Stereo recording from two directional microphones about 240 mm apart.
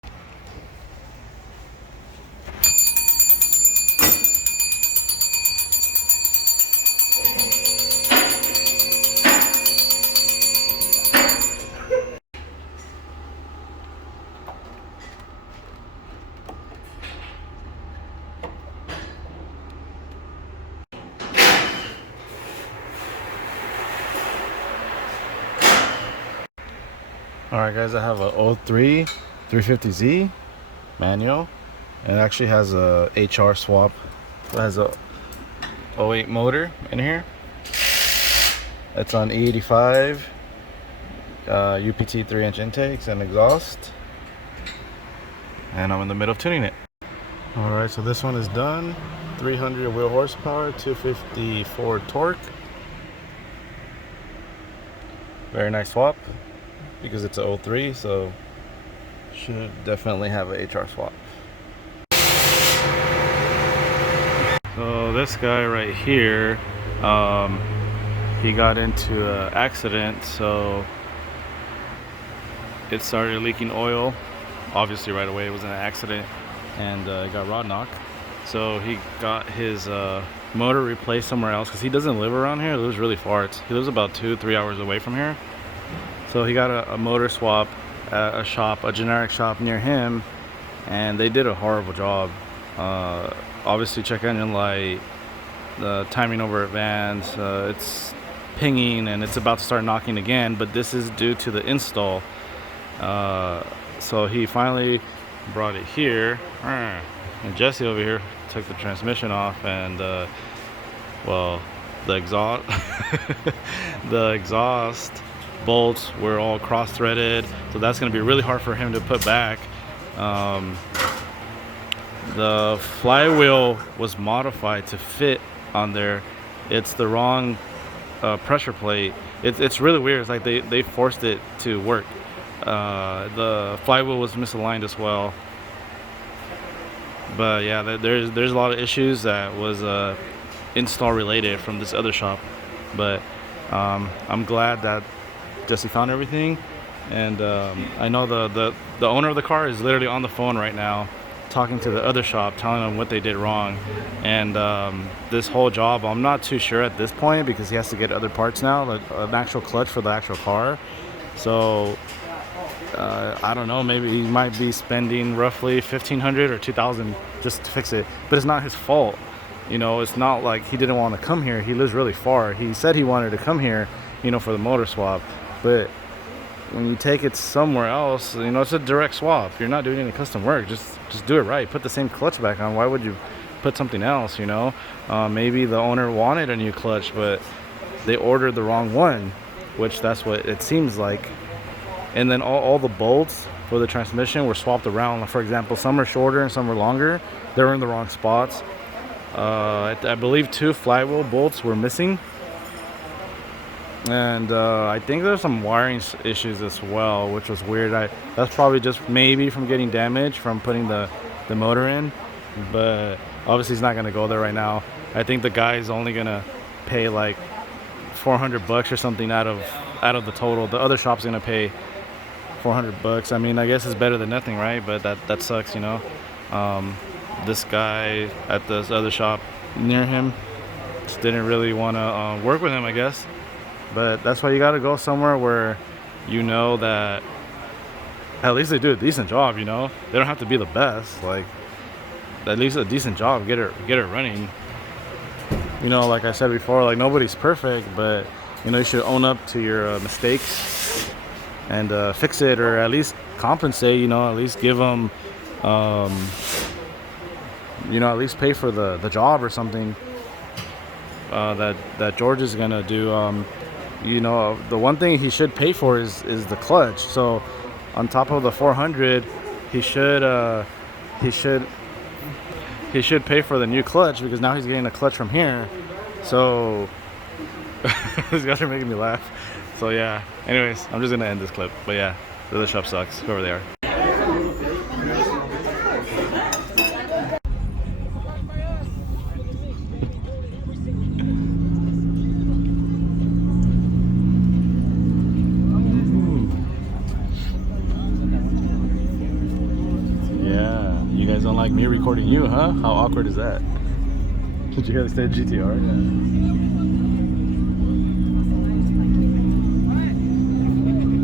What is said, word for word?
Alright guys, I have a oh three three fifty Z manual. It actually has a H R swap. It has a oh eight motor in here. It's on E eighty-five, uh, U P T three inch intakes and exhaust. And I'm in the middle of tuning it. Alright, so this one is done. three hundred wheel horsepower, two fifty-four torque. Very nice swap. Because it's an oh three, so should definitely have a H R swap. So this guy right here, um, he got into an accident, so it started leaking oil. Obviously right away it was an accident, and uh, it got rod knock. So he got his uh, motor replaced somewhere else because he doesn't live around here. He lives really far. It's, he lives about two, three hours away from here. So he got a, a motor swap at a shop, a generic shop near him, and they did a horrible job. Uh, obviously check engine light, the timing over advance, uh, it's pinging and it's about to start knocking again, but this is due to the install. Uh, so he finally brought it here, and Jesse over here took the transmission off, and uh, well, the exhaust, the exhaust bolts were all cross-threaded, so that's going to be really hard for him to put back. Um, the flywheel was modified to fit on there. It's the wrong uh, pressure plate. It's, it's really weird. It's like they, they forced it to work. Uh, the flywheel was misaligned as well. But yeah, there's there's a lot of issues that was uh, install related from this other shop. But um, I'm glad that Jesse found everything, and um, I know the, the the owner of the car is literally on the phone right now talking to the other shop, telling them what they did wrong. And um, this whole job, I'm not too sure at this point because he has to get other parts now, like an actual clutch for the actual car. So uh, I don't know, maybe he might be spending roughly fifteen hundred or two thousand just to fix it, but it's not his fault. You know, it's not like he didn't want to come here. He lives really far. He said he wanted to come here, you know, for the motor swap. But when you take it somewhere else, you know, it's a direct swap. You're not doing any custom work. Just just do it right. Put the same clutch back on. Why would you put something else, you know? Uh, maybe the owner wanted a new clutch, but they ordered the wrong one, which that's what it seems like. And then all, all the bolts for the transmission were swapped around. For example, some are shorter and some are longer. They're in the wrong spots. Uh, I, I believe two flywheel bolts were missing. And uh, I think there's some wiring issues as well, which was weird. I that's probably just maybe from getting damaged from putting the, the motor in. But obviously he's not going to go there right now. I think the guy's only going to pay like four hundred bucks or something out of out of the total. The other shop's going to pay four hundred bucks. I mean, I guess it's better than nothing, right? But that, that sucks, you know. Um, this guy at this other shop near him just didn't really want to uh, work with him, I guess. But that's why you got to go somewhere where you know that at least they do a decent job, you know. They don't have to be the best. Like, at least a decent job. Get it, get it running. You know, like I said before, like, nobody's perfect, but, you know, you should own up to your uh, mistakes and uh, fix it, or at least compensate, you know, at least give them, um, you know, at least pay for the, the job or something uh, that, that George is going to do. Um, you know, the one thing he should pay for is, is the clutch. So on top of the four hundred, he should, uh, he should, he should pay for the new clutch, because now he's getting a clutch from here. So these guys are making me laugh. So yeah, anyways, I'm just gonna end this clip. But yeah, the other shop sucks, whoever they are. Yeah, you guys don't like me recording you, huh? How awkward is that? Did you guys say G T R? Yeah.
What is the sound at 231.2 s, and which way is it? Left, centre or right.
Speech, centre.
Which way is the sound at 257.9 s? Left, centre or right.
Centre.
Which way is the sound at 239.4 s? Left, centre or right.
Centre.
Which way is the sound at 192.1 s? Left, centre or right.
Centre.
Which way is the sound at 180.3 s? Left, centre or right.
Centre.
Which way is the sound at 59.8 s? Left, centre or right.
Left.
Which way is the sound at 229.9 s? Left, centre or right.
Left.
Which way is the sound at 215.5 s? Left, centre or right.
Centre.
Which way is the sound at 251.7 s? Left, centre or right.
Centre.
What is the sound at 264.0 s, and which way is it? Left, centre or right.
Speech, centre.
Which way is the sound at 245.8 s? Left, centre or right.
Centre.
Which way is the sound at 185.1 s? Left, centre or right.
Centre.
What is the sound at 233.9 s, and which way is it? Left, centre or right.
Speech, centre.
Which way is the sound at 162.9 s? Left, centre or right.
Centre.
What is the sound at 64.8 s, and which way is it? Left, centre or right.
Speech, centre.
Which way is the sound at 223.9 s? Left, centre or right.
Centre.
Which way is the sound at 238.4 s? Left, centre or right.
Centre.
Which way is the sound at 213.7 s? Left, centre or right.
Centre.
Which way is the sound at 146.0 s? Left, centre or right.
Left.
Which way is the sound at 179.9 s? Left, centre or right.
Centre.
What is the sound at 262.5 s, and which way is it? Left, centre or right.
Speech, left.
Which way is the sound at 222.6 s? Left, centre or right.
Centre.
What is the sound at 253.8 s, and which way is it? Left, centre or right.
Speech, left.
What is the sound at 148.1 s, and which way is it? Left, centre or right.
Speech, centre.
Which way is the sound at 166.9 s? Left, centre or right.
Centre.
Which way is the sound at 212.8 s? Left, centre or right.
Left.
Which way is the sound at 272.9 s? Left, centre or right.
Centre.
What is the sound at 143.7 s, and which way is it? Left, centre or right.
Speech, centre.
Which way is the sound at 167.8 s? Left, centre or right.
Centre.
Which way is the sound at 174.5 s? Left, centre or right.
Centre.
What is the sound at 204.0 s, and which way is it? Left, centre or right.
Speech, centre.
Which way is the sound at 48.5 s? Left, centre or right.
Centre.